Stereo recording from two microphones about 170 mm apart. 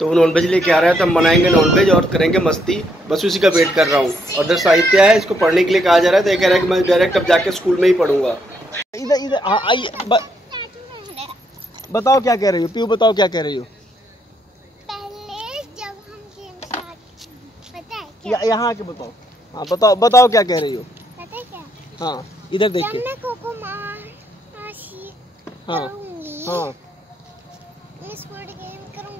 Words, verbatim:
तो वो नॉनवेज लेके आ रहा है, तो हम बनाएंगे नॉनवेज और करेंगे मस्ती, बस उसी का वेट कर रहा हूँ। और उधर साहित्य है, इसको पढ़ने के लिए कहा जा रहा है, तो ये कह रहा है कि मैं डायरेक्ट अब जाके स्कूल में ही पढ़ूंगा। इधर इधर हाँ आइए, बताओ क्या कह रही हो पीयू, बताओ क्या कह रही हो। पहले जब हम गेम स्टार्ट पता है क्या, यहाँ आके बताओ। हाँ बताओ बताओ क्या कह रही हो। पता है क्या, हाँ इधर देखिए, मैं कोको मार हाँ हाँ मैं स्क्विड गेम करूँगी।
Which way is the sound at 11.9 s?
20° left (ahead or behind).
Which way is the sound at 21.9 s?
25° left (ahead or behind).